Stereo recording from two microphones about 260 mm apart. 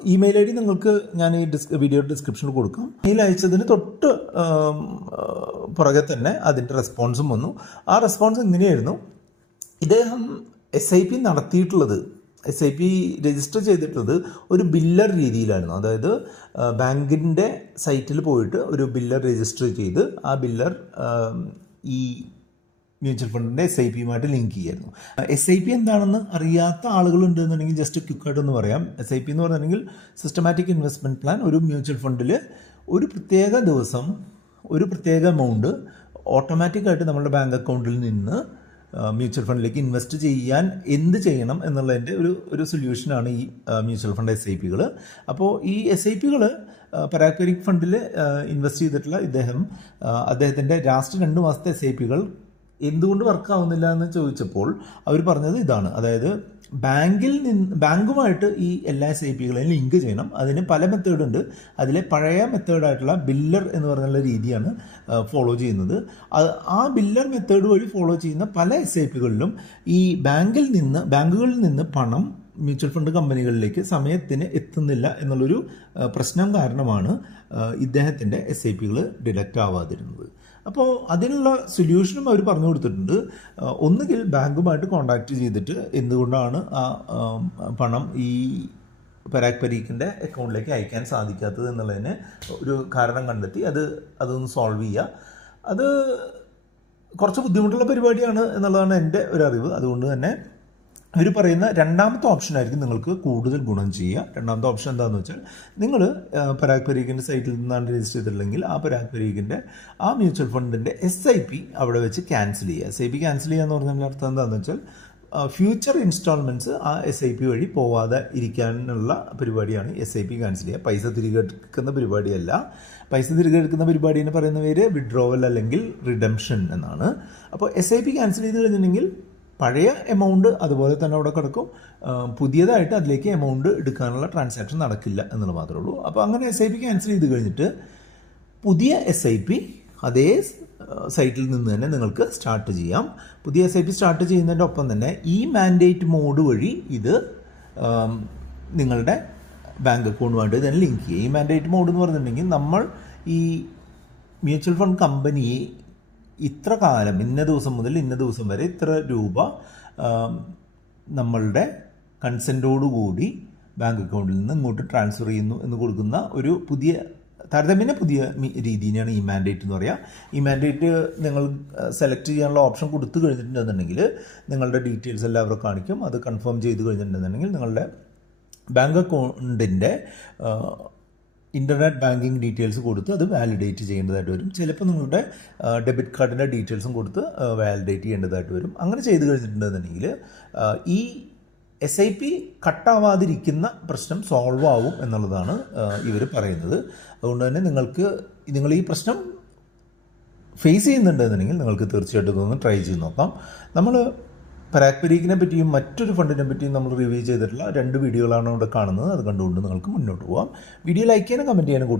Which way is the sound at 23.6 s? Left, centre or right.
Left.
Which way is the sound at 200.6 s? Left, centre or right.
Left.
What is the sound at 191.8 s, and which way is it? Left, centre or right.
A man's voice, left.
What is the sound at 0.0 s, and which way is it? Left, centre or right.
A man's voice, centre.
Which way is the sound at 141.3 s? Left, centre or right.
Left.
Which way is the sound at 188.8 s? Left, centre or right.
Left.